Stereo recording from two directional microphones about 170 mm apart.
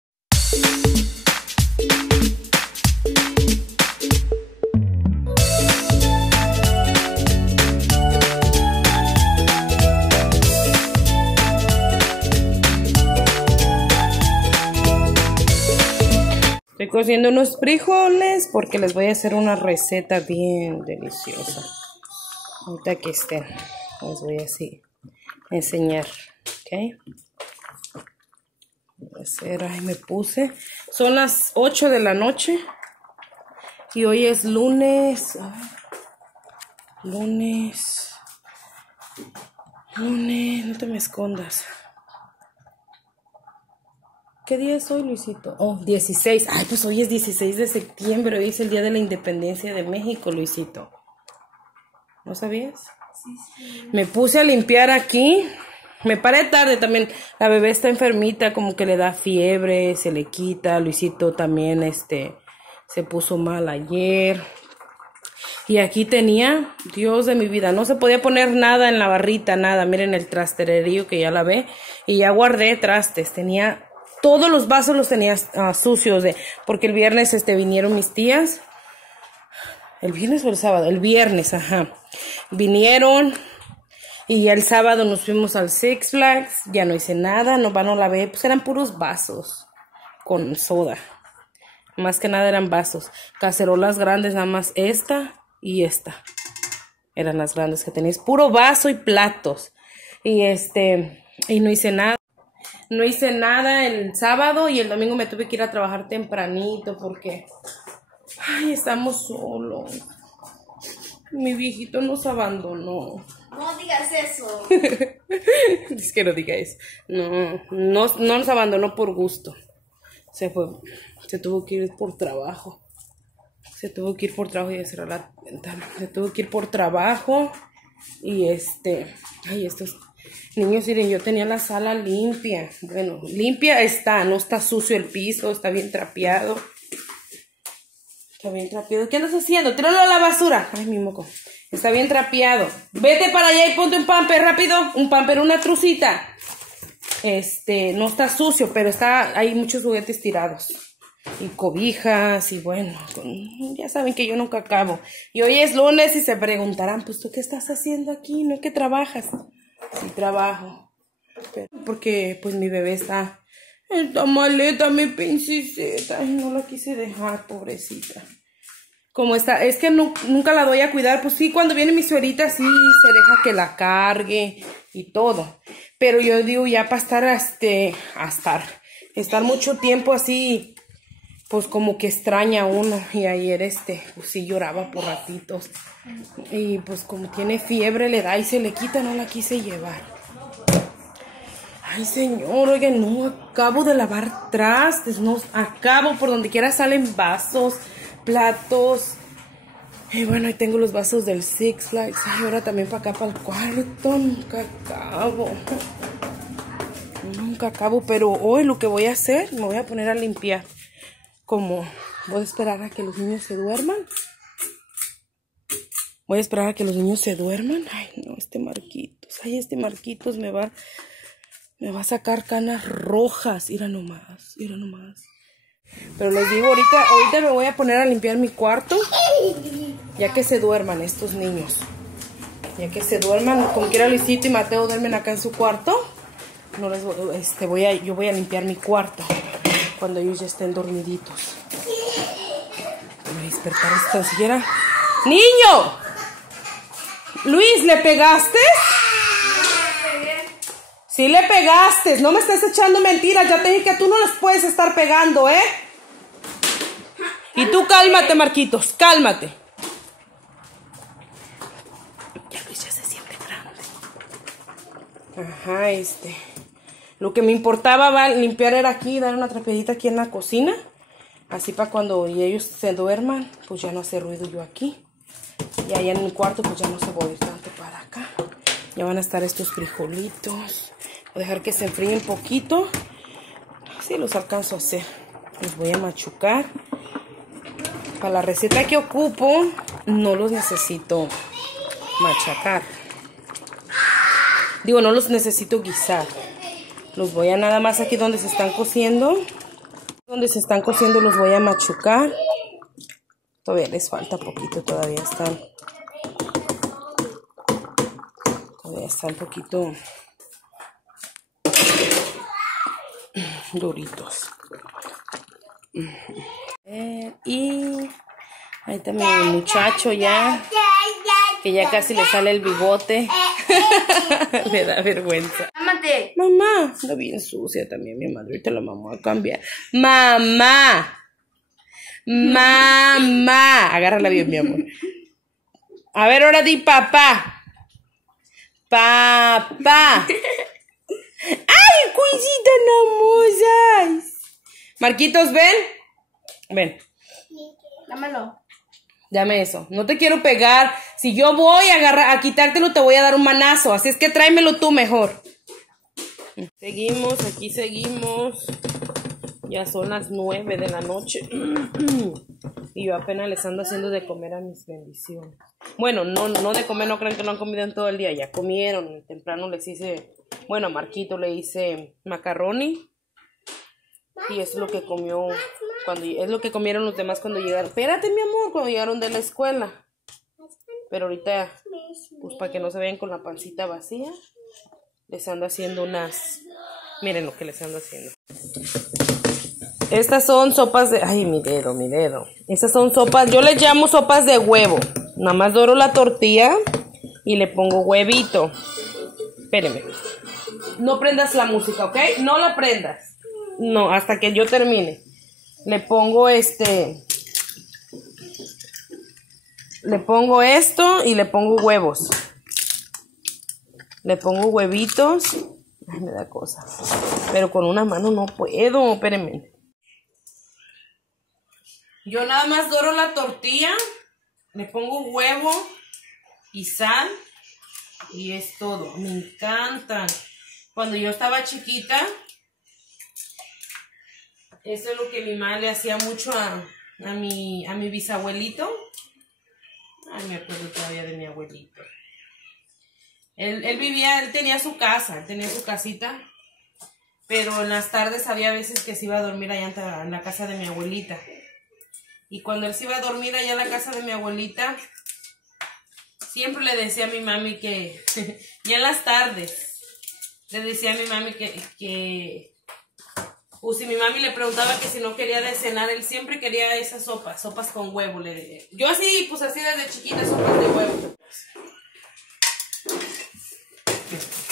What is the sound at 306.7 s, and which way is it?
Typing, 25° left (ahead or behind).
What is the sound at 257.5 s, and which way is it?
A woman's voice, centre (ahead or behind).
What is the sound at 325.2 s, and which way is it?
Speech, 5° right (ahead or behind).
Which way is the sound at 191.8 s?
20° right (ahead or behind).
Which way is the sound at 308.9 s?
15° left (ahead or behind).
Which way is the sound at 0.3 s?
Centre (ahead or behind).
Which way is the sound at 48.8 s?
40° right (ahead or behind).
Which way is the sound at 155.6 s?
5° right (ahead or behind).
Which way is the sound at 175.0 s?
15° right (ahead or behind).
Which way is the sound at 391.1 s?
15° left (ahead or behind).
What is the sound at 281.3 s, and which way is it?
Speech, 5° right (ahead or behind).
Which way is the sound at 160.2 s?
15° right (ahead or behind).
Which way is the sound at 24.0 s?
5° right (ahead or behind).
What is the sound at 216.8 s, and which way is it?
A child's voice, 25° right (ahead or behind).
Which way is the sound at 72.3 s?
10° right (ahead or behind).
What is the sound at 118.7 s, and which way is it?
Speech, 15° right (ahead or behind).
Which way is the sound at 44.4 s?
40° left (ahead or behind).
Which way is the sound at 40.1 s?
Centre (ahead or behind).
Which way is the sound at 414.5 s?
10° left (ahead or behind).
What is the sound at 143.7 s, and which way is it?
Speech, 35° right (ahead or behind).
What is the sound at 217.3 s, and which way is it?
Speech, 45° right (ahead or behind).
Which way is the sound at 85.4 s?
20° right (ahead or behind).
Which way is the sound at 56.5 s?
35° right (ahead or behind).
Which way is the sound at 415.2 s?
25° left (ahead or behind).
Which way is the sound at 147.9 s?
45° right (ahead or behind).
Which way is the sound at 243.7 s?
10° right (ahead or behind).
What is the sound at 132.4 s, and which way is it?
Speech, 20° right (ahead or behind).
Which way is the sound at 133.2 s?
5° right (ahead or behind).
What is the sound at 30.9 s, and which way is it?
Speech, 40° right (ahead or behind).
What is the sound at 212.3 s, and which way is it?
Speech, 15° left (ahead or behind).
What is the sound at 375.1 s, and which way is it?
Speech, 5° left (ahead or behind).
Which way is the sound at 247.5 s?
10° left (ahead or behind).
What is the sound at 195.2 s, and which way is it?
Speech, 30° right (ahead or behind).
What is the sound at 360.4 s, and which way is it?
Speech, centre (ahead or behind).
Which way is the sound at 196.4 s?
5° right (ahead or behind).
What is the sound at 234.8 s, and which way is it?
Speech, 15° right (ahead or behind).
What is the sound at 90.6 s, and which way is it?
Speech, 5° right (ahead or behind).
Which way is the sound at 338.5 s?
10° right (ahead or behind).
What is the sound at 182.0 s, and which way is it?
Speech, centre (ahead or behind).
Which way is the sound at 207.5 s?
15° right (ahead or behind).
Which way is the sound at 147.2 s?
35° right (ahead or behind).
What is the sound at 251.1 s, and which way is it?
A woman's voice, 15° left (ahead or behind).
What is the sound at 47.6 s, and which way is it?
Speech, 25° right (ahead or behind).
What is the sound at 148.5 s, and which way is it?
A woman's voice, 15° right (ahead or behind).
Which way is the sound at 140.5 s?
10° right (ahead or behind).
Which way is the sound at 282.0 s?
25° right (ahead or behind).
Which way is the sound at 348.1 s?
5° right (ahead or behind).